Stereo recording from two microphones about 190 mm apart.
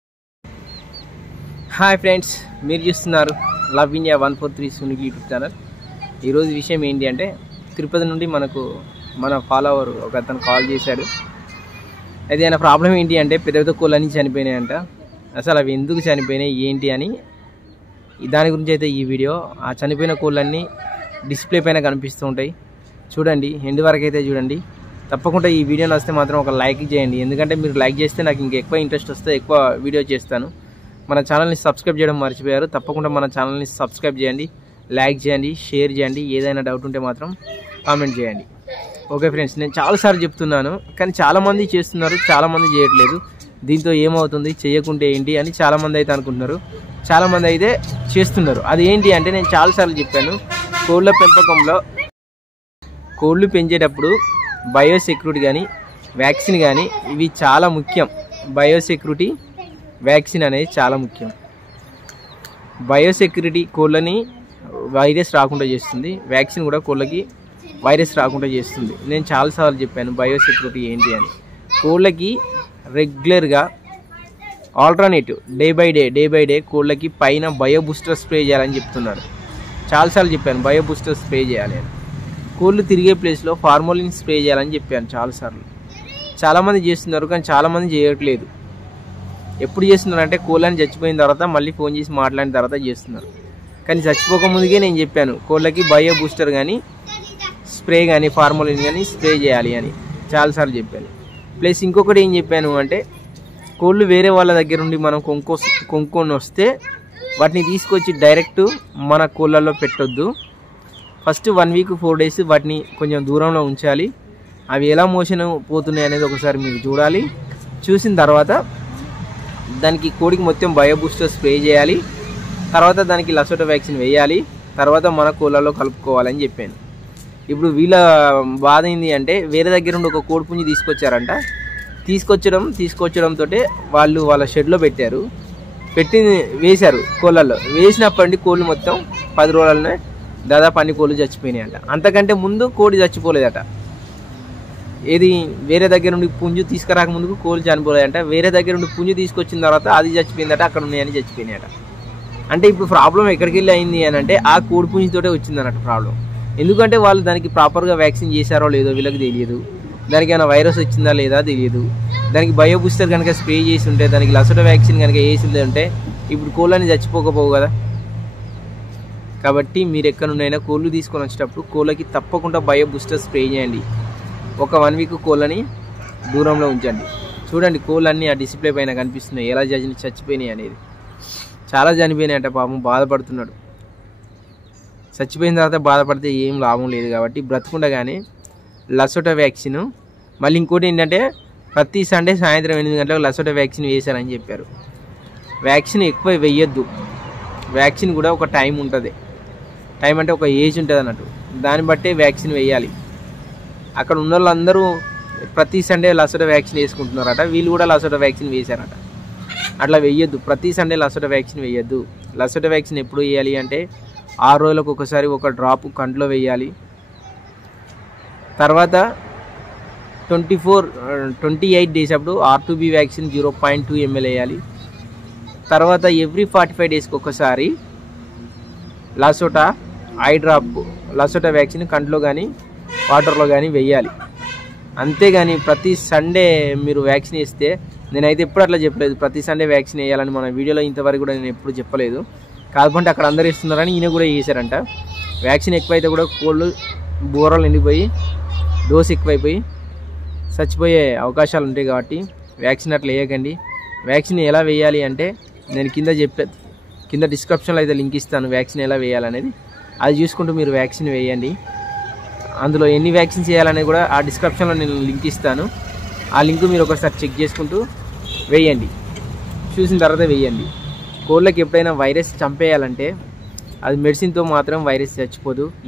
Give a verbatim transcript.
Hi friends, మీరు చూస్తున్నారు love India one four three Sunil YouTube channel. ఈరోజు విషయం ఏంటి అంటే, తిరుపతి నుండి మనకు మన ఫాలోవర్ ఒక అతను కాల్ చేశాడు. అయితే ఆయన ప్రాబ్లం ఏంటి అంటే, పెద్ద పెద్ద కోళ్ళని చనిపోయినాయంట. అసలు అవి ఎందుకు చనిపోయినాయి ఏంటి అని దాని గురించి అయితే ఈ వీడియో. ఆ చనిపోయిన కోళ్ళన్నీ డిస్ప్లే పైన కనిపిస్తూ ఉంటాయి, చూడండి, ఎండ్ వరకు అయితే చూడండి. తప్పకుండా ఈ వీడియో నచ్చితే మాత్రం ఒక లైక్ చేయండి, ఎందుకంటే మీరు లైక్ చేస్తే నాకు ఇంకా ఎక్కువ ఇంట్రెస్ట్ వస్తే ఎక్కువ వీడియో చేస్తాను. మన ఛానల్ని సబ్స్క్రైబ్ చేయడం మర్చిపోయారు, తప్పకుండా మన ఛానల్ని సబ్స్క్రైబ్ చేయండి, లైక్ చేయండి, షేర్ చేయండి. ఏదైనా డౌట్ ఉంటే మాత్రం కామెంట్ చేయండి. ఓకే ఫ్రెండ్స్, నేను చాలాసార్లు చెప్తున్నాను, కానీ చాలామంది చేస్తున్నారు, చాలామంది చేయట్లేదు. దీంతో ఏమవుతుంది, చేయకుంటే ఏంటి అని చాలామంది అయితే అనుకుంటున్నారు, చాలామంది అయితే చేస్తున్నారు. అది ఏంటి అంటే, నేను చాలాసార్లు చెప్పాను, కోళ్ళ పెంపకంలో కోళ్ళు పెంచేటప్పుడు బయోసెక్యూరిటీ కానీ వ్యాక్సిన్ కానీ ఇవి చాలా ముఖ్యం. బయోసెక్యూరిటీ వ్యాక్సిన్ అనేది చాలా ముఖ్యం. బయోసెక్యూరిటీ కోళ్ళని వైరస్ రాకుండా చేస్తుంది, వ్యాక్సిన్ కూడా కోళ్ళకి వైరస్ రాకుండా చేస్తుంది. నేను చాలాసార్లు చెప్పాను బయోసెక్యూరిటీ ఏంటి అని. కోళ్ళకి రెగ్యులర్గా alternative day by day day by day కోళ్ళకి పైన బయో బూస్టర్ స్ప్రే చేయాలని చెప్తున్నారు. చాలాసార్లు చెప్పాను బయో బూస్టర్ స్ప్రే చేయాలి అని. కోళ్ళు తిరిగే ప్లేస్లో ఫార్మోలిన్ స్ప్రే చేయాలని చెప్పాను చాలాసార్లు. చాలామంది చేస్తున్నారు, కానీ చాలామంది చేయట్లేదు. ఎప్పుడు చేస్తున్నారు అంటే, కోళ్ళని చచ్చిపోయిన తర్వాత మళ్ళీ ఫోన్ చేసి మాట్లాడిన తర్వాత చేస్తున్నారు. కానీ చచ్చిపోకముందుకే నేను చెప్పాను, కోళ్ళకి బయో బూస్టర్ కానీ స్ప్రే కానీ ఫార్మోలిన్ కానీ స్ప్రే చేయాలి అని చాలాసార్లు చెప్పాను. ప్లస్ ఇంకొకటి ఏం చెప్పాను అంటే, కోళ్ళు వేరే వాళ్ళ దగ్గర నుండి మనం కొనుక్కో కొనుక్కొని వస్తే వాటిని తీసుకొచ్చి డైరెక్ట్ మన కోళ్ళల్లో పెట్టొద్దు. First one week four days వాటిని కొంచెం దూరంలో ఉంచాలి. అవి ఎలా మోషన్ పోతున్నాయి అనేది ఒకసారి మీరు చూడాలి. చూసిన తర్వాత దానికి కోడికి మొత్తం బయో బూస్టర్ స్ప్రే చేయాలి. తర్వాత దానికి లసోటా వ్యాక్సిన్ వేయాలి. తర్వాత మన కోళ్ళలో కలుపుకోవాలని చెప్పాను. ఇప్పుడు వీళ్ళ బాధ ఏంటి అంటే, వేరే దగ్గర నుండి ఒక కోడి పుంజి తీసుకొచ్చారంట. తీసుకొచ్చడం తీసుకొచ్చడంతో వాళ్ళు వాళ్ళ షెడ్లో పెట్టారు, పెట్టి వేశారు కోళ్ళల్లో. వేసినప్పటి నుండి కోళ్ళు మొత్తం పది రోజులనే దాదాపు అన్ని కోళ్ళు చచ్చిపోయినాయంట. అంతకంటే ముందు కోడి చచ్చిపోలేదట. ఏది వేరే దగ్గర నుండి పుంజు తీసుకురాక ముందుకు కోళ్ళు చనిపోలేదంట. వేరే దగ్గర నుండి పుంజు తీసుకొచ్చిన తర్వాత అది చచ్చిపోయిందట, అక్కడ ఉన్నాయని చచ్చిపోయినాయట. అంటే ఇప్పుడు ప్రాబ్లం ఎక్కడికి వెళ్ళి అయింది అని అంటే, ఆ కోడి పుంజుతోటే వచ్చింది అన్నట్టు ప్రాబ్లం. ఎందుకంటే వాళ్ళు దానికి ప్రాపర్గా వ్యాక్సిన్ చేశారో లేదో వీళ్ళకి తెలియదు, దానికి ఏమైనా వైరస్ వచ్చిందా లేదా తెలియదు. దానికి బయో బూస్టర్ కనుక స్ప్రే చేసి ఉంటే, దానికి లసోటా వ్యాక్సిన్ కనుక వేసి ఉంటే ఇప్పుడు కోళ్ళని చచ్చిపోకపోవు కదా. కాబట్టి మీరు ఎక్కడ నుండైనా కోళ్ళు తీసుకొని వచ్చేటప్పుడు కోళ్ళకి తప్పకుండా బయో బూస్టర్ స్ప్రే చేయండి. ఒక వన్ వీక్ కోళ్ళని దూరంలో ఉంచండి. చూడండి, కోళ్ళన్నీ ఆ డిస్ప్లే పైన కనిపిస్తున్నాయి ఎలా చచ్చిపోయినాయి అనేది. చాలా చనిపోయినాయి అంటే పాపం బాధపడుతున్నాడు. చచ్చిపోయిన తర్వాత బాధపడితే ఏం లాభం లేదు. కాబట్టి బ్రతుకుండగానే లసోటా వ్యాక్సిన్, మళ్ళీ ఇంకోటి ఏంటంటే, ప్రతి సండే సాయంత్రం ఎనిమిది గంటలకు లసోటా వ్యాక్సిన్ వేశారని చెప్పారు. వ్యాక్సిన్ ఎక్కువ వేయొద్దు. వ్యాక్సిన్ కూడా ఒక టైం ఉంటుంది. టైం అంటే ఒక ఏజ్ ఉంటుంది అన్నట్టు, దాన్ని బట్టే వ్యాక్సిన్ వేయాలి. అక్కడ ఉన్న వాళ్ళందరూ ప్రతి సండే లసోటా వ్యాక్సిన్ వేసుకుంటున్నారట, వీళ్ళు కూడా లసోటా వ్యాక్సిన్ వేశారట. అట్లా వేయొద్దు, ప్రతి సండే లసోటా వ్యాక్సిన్ వేయొద్దు. లసోటా వ్యాక్సిన్ ఎప్పుడు వేయాలి అంటే, ఆరు రోజులకు ఒకసారి ఒక డ్రాప్ కంట్లో వేయాలి. తర్వాత twenty four twenty eight days అప్పుడు are two B vaccine zero point two ML వేయాలి. తర్వాత ఎవ్రీ ఫార్టీ ఫైవ్ డేస్కి ఒకసారి లసోటా ఐ డ్రాప్ లసోటా వ్యాక్సిన్ కంట్లో కానీ వాటర్లో కానీ వేయాలి. అంతేగాని ప్రతి సండే మీరు వ్యాక్సిన్ వేస్తే, నేనైతే ఎప్పుడు అట్లా చెప్పలేదు, ప్రతి సండే వ్యాక్సిన్ వేయాలని మన వీడియోలో ఇంతవరకు కూడా నేను ఎప్పుడు చెప్పలేదు. కాకపోతే అక్కడ అందరు ఇస్తున్నారని ఈయన కూడా వేసారంట. వ్యాక్సిన్ ఎక్కువైతే కూడా కోళ్ళు బోరలు ఎండిపోయి డోస్ ఎక్కువైపోయి చచ్చిపోయే అవకాశాలు ఉంటాయి. కాబట్టి వ్యాక్సిన్ అట్లా వేయకండి. వ్యాక్సిన్ ఎలా వేయాలి అంటే, నేను కింద చెప్పే కింద డిస్క్రిప్షన్లో అయితే లింక్ ఇస్తాను, వ్యాక్సిన్ ఎలా వేయాలనేది. అది చూసుకుంటూ మీరు వ్యాక్సిన్ వేయండి. అందులో ఎన్ని వ్యాక్సిన్స్ వేయాలనేది కూడా ఆ డిస్క్రిప్షన్లో నేను లింక్ ఇస్తాను. ఆ లింక్ మీరు ఒకసారి చెక్ చేసుకుంటూ వేయండి, చూసిన తర్వాత వేయండి. కోళ్ళకి ఎప్పుడైనా వైరస్ చంపేయాలంటే అది మెడిసిన్తో మాత్రం వైరస్ చచ్చిపోదు.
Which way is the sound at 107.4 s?
10° left (ahead or behind).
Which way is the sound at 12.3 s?
5° left (ahead or behind).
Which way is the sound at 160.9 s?
5° left (ahead or behind).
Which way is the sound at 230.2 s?
5° left (ahead or behind).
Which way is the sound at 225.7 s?
5° left (ahead or behind).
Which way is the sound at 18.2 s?
5° left (ahead or behind).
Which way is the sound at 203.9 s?
5° left (ahead or behind).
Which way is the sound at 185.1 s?
5° left (ahead or behind).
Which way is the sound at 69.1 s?
5° left (ahead or behind).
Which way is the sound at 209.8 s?
5° left (ahead or behind).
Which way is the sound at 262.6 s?
5° left (ahead or behind).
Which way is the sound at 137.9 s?
5° left (ahead or behind).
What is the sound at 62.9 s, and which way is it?
Speech, 5° left (ahead or behind).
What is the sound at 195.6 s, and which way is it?
Speech, 5° left (ahead or behind).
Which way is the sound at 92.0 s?
5° left (ahead or behind).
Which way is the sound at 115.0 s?
5° left (ahead or behind).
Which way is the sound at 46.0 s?
5° left (ahead or behind).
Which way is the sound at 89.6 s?
5° left (ahead or behind).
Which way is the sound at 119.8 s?
5° left (ahead or behind).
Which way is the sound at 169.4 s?
5° left (ahead or behind).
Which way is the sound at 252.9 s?
5° left (ahead or behind).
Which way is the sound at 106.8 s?
60° right (ahead or behind).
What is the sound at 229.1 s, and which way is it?
Speech, 5° left (ahead or behind).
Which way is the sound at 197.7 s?
5° left (ahead or behind).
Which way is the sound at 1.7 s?
5° left (ahead or behind).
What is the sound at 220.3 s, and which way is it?
Speech, 5° left (ahead or behind).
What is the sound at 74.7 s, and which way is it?
Speech, 5° left (ahead or behind).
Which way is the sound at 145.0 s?
5° left (ahead or behind).